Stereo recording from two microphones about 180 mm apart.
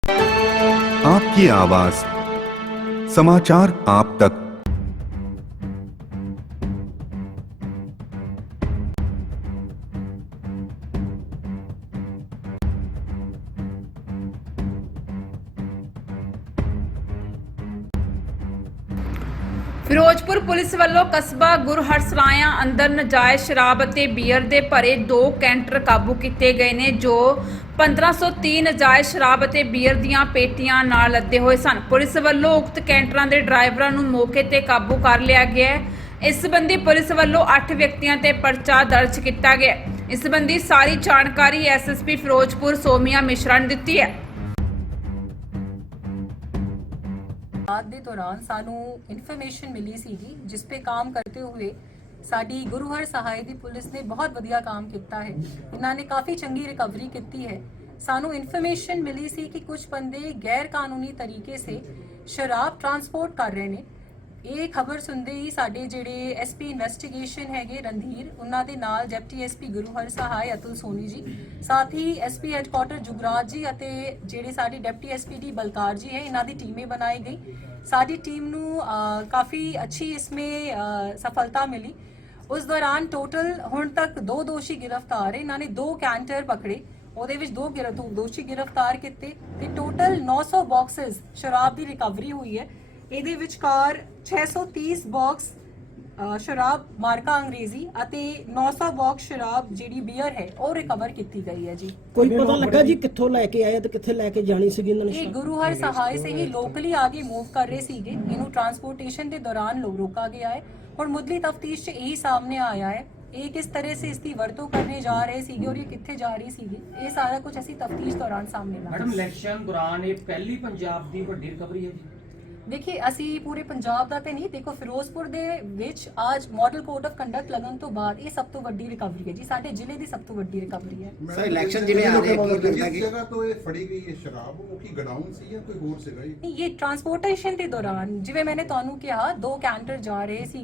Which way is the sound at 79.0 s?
5° right (ahead or behind).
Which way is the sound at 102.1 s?
40° right (ahead or behind).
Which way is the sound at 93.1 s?
5° right (ahead or behind).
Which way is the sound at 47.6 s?
10° right (ahead or behind).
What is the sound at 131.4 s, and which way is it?
A man's voice, 70° right (ahead or behind).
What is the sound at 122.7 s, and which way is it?
A woman's voice, 10° right (ahead or behind).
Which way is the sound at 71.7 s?
5° right (ahead or behind).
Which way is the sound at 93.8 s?
5° right (ahead or behind).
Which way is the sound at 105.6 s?
5° right (ahead or behind).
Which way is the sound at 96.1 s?
5° right (ahead or behind).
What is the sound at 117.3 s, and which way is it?
A woman's voice, 10° right (ahead or behind).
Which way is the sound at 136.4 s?
Centre (ahead or behind).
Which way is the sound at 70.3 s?
Centre (ahead or behind).